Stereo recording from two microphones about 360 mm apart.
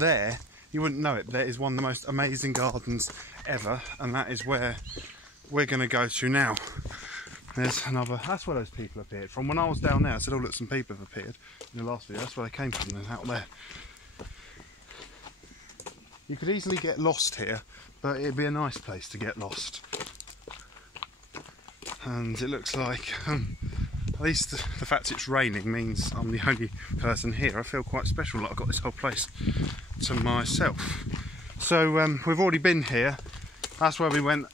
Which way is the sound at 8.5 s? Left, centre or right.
Left.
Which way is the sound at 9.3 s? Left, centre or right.
Centre.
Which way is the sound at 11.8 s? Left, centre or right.
Centre.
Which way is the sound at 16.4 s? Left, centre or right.
Centre.